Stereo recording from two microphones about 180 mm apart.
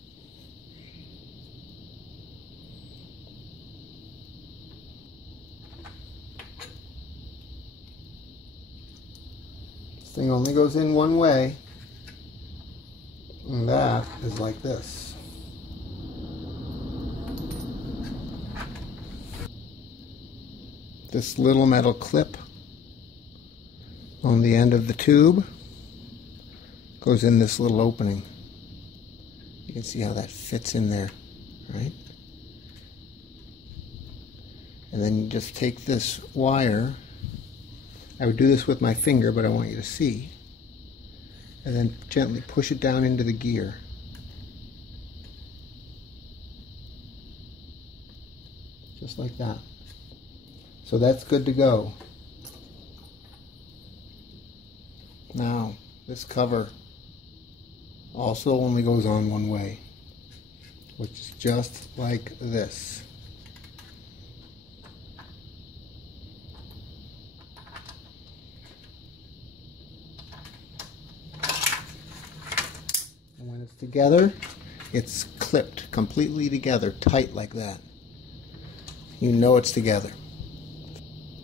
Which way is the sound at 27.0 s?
50° left (ahead or behind).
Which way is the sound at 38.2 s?
50° left (ahead or behind).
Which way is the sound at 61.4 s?
45° left (ahead or behind).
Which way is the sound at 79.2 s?
35° left (ahead or behind).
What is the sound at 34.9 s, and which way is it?
Speech, 40° left (ahead or behind).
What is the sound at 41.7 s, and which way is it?
Speech, 50° left (ahead or behind).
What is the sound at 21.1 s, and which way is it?
Speech, 45° left (ahead or behind).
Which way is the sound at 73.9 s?
45° left (ahead or behind).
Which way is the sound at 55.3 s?
45° left (ahead or behind).